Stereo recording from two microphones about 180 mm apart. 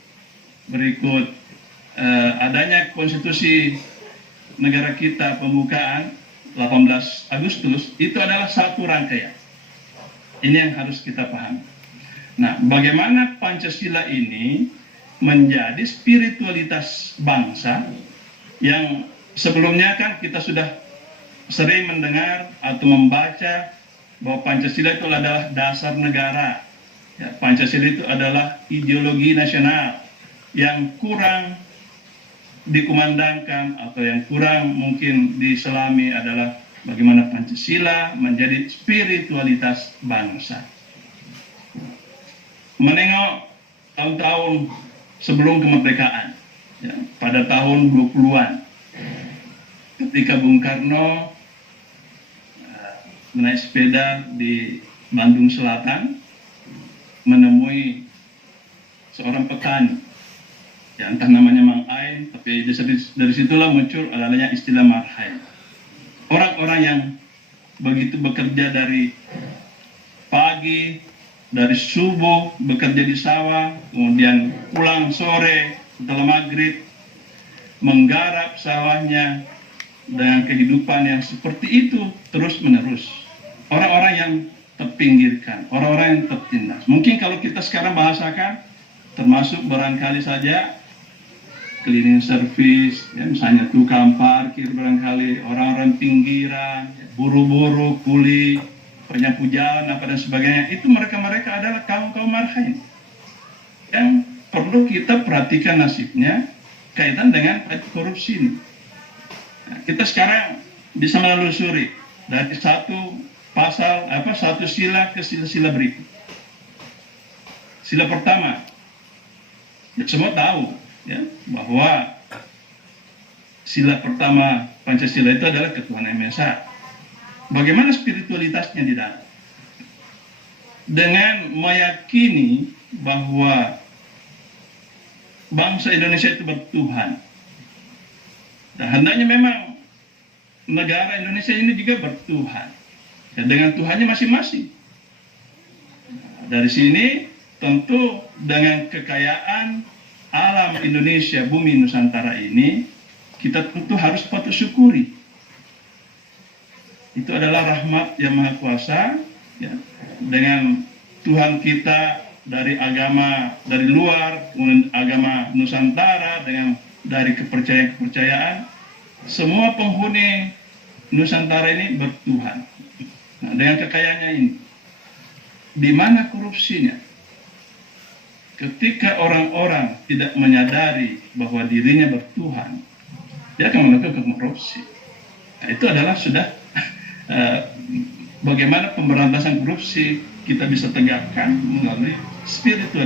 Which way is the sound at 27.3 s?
55° right (ahead or behind).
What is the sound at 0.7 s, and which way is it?
A man's voice, 55° right (ahead or behind).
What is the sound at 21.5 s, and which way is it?
A man's voice, 55° right (ahead or behind).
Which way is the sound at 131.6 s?
55° right (ahead or behind).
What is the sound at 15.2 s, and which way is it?
A man's voice, 55° right (ahead or behind).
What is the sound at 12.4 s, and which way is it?
A man's voice, 55° right (ahead or behind).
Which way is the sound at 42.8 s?
55° right (ahead or behind).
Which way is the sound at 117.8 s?
55° right (ahead or behind).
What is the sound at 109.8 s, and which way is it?
A man's voice, 55° right (ahead or behind).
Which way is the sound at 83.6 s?
55° right (ahead or behind).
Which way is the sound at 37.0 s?
55° right (ahead or behind).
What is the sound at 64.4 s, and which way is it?
A man's voice, 55° right (ahead or behind).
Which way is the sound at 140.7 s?
55° right (ahead or behind).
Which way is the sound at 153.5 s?
55° right (ahead or behind).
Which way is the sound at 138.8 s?
55° right (ahead or behind).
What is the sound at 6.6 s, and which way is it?
A man's voice, 55° right (ahead or behind).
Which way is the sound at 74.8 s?
55° right (ahead or behind).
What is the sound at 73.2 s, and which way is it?
Speech, 55° right (ahead or behind).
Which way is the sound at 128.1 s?
55° right (ahead or behind).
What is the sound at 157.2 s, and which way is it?
A man's voice, 55° right (ahead or behind).